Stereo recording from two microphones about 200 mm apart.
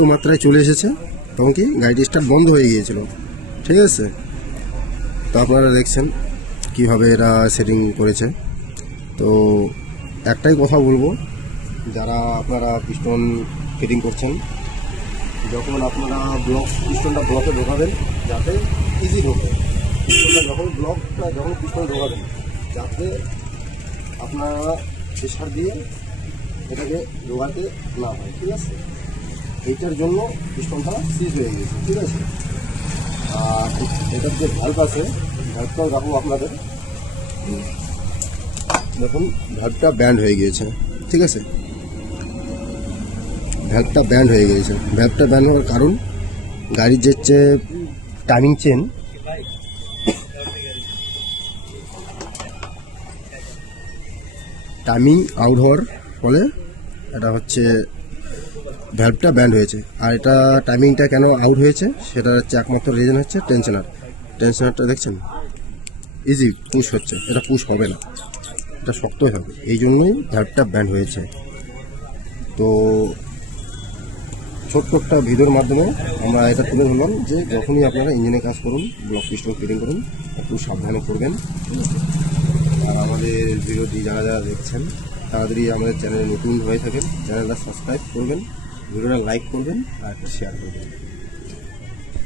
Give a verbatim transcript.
মাত্রায় চলে এসেছে, তখন কি গাড়িটি স্টার্ট বন্ধ হয়ে গিয়েছিল। ঠিক আছে, তো আপনারা দেখছেন কিভাবে এরা সেটিং করেছে। তো একটাই কথা বলবো, যারা আপনারা পিস্টন ফিটিং করছেন, যখন আপনারা ব্লক পিস্টনটা ব্লকে ঢোকাবেন যাতে ইজি ঢোকে, পিস্টনটা যখন ব্লকটা যখন পিস্টন ঢোকাবেন যাতে আপনারা প্রেশার দিয়ে এটাকে ঢোকাতে না হয়। ঠিক আছে, এইটার জন্য পিস্টনটা সিজ হয়ে গেছে। ঠিক আছে, আর এটার যে ভ্যালভ আছে ভ্যালভটাও রাখবো আপনাদের। দেখুন ভ্যালভটা ব্যান্ড হয়ে গিয়েছে। ঠিক আছে, ভ্যালভটা ব্যান্ড হয়ে গিয়েছে। ভ্যালভটা ব্যান্ড হওয়ার কারণ গাড়ির যে টাইমিং চেন টাইমিং আউট হওয়ার ফলে এটা হচ্ছে ভ্যালভটা ব্যান্ড হয়েছে। আর এটা টাইমিংটা কেন আউট হয়েছে সেটা হচ্ছে একমাত্র রিজন হচ্ছে টেনশনার। টেনশনারটা দেখছেন ইজি পুশ হচ্ছে, এটা পুশ হবে না, এটা শক্তই হবে, এই জন্যই ভ্যালভটা ব্যান্ড হয়েছে। তো ছোট্ট একটা ভিডিওর মাধ্যমে আমরা এটা তুলে ধরলাম যে যখনই আপনারা ইঞ্জিনে কাজ করুন, ব্লক পিস্টন ফিটিং করুন, একটু সাবধানে করবেন। আর আমাদের ভিডিওটি যারা যারা দেখছেন তাড়াতাড়ি আমাদের চ্যানেলে নতুন হয়ে থাকেন, চ্যানেলটা সাবস্ক্রাইব করবেন, ভিডিওটা লাইক করবেন আর একটা শেয়ার করবেন।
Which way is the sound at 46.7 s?
50° left (ahead or behind).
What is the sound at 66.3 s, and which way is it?
A man's voice, 80° left.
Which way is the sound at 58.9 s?
70° left (ahead or behind).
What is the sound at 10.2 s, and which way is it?
Speech, 60° left (ahead or behind).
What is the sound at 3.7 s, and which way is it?
Speech, 75° left (ahead or behind).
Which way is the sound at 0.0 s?
65° left (ahead or behind).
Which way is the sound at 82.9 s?
55° left (ahead or behind).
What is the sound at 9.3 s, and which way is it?
Speech, 70° left (ahead or behind).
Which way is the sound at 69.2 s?
75° left (ahead or behind).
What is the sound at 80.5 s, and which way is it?
Speech, 60° left (ahead or behind).